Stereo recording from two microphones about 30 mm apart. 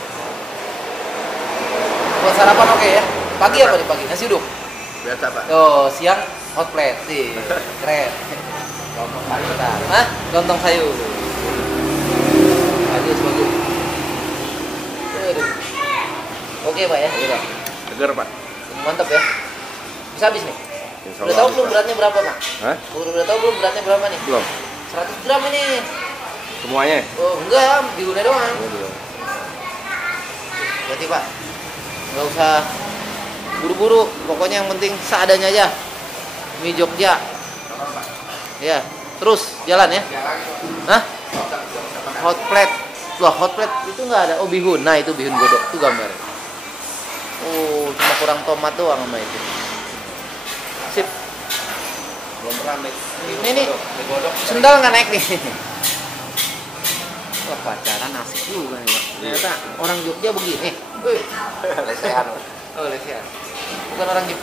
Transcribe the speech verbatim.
Buat sarapan oke okay, ya. Pagi apa nih pagi? Nasi uduk? Biasa Pak. Oh, siang hot plate sih. Keren. Lontong sayur. Hah? Lontong sayur. Bagus, bagus. Oke Pak ya? Iya Pak. Segar Pak. Mantap ya. Bisa habis nih? Udah tahu belum beratnya berapa Pak? Hah? Udah tahu belum beratnya berapa nih? Belum. seratus gram ini. Semuanya? Oh enggak, bihunnya doang. Oh, berarti Pak, nggak usah buru-buru. Pokoknya yang penting seadanya aja. Mie Jogja. Ya, terus jalan ya. Hah? Hot plate. Wah, hot plate itu nggak ada. Oh, bihun. Nah, itu bihun godok. Itu gambar. Oh, cuma kurang tomat doang sama itu. Sip. Belum pernah naik. Ini nih. Sendal nggak naik nih. Wah, pacaran asik juga nih, Pak. Ternyata orang Jogja begini. Wih. Lesehan. Oh, lesehan. Bukan orang Jepang.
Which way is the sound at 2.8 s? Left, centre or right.
Centre.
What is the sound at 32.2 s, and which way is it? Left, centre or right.
Speech, centre.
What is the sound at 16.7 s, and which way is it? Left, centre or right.
Speech, centre.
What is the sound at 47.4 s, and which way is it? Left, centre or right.
Speech, centre.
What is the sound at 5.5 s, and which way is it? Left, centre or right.
Speech, centre.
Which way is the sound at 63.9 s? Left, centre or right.
Centre.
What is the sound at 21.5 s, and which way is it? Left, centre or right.
Speech, centre.